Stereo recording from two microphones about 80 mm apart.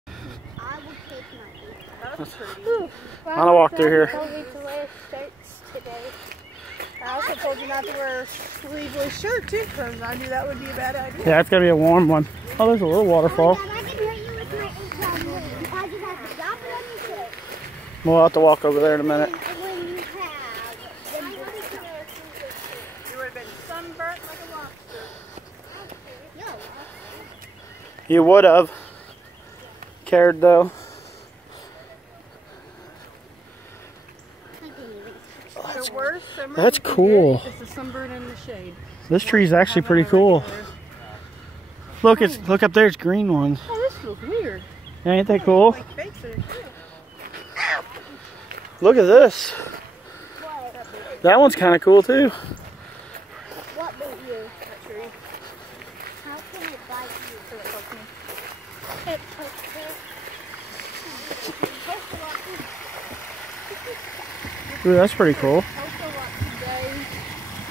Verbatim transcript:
I will take my That was pretty. Ooh, I want to walk through here. Told me to wear shirts today. I also told you not to wear a sleeveless shirt too, because I knew that would be a bad idea. Yeah, it's got to be a warm one. Oh, there's a little waterfall. Oh, I can hurt you with my incline ring. I just have to drop it on your foot. We'll have to walk over there in a minute. When you have, then you would have been sunburnt like a lobster. You would have. Cared though. The worst summer That's cool. It's the sunburn in the shade. This tree's actually pretty cool. Look, it's look up there. It's green ones. Oh, this looks weird. Yeah, ain't that cool? Look at this. That one's kind of cool too. What bit you? That tree. How can it bite you? It poked me. It poked me. Ooh, that's pretty cool.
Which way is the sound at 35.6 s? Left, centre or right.
Left.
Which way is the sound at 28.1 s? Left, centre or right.
Left.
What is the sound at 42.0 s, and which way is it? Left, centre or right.
Speech, centre.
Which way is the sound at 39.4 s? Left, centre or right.
Centre.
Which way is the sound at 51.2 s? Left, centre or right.
Left.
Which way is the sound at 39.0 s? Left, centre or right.
Centre.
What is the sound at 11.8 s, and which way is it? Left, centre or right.
Speech, left.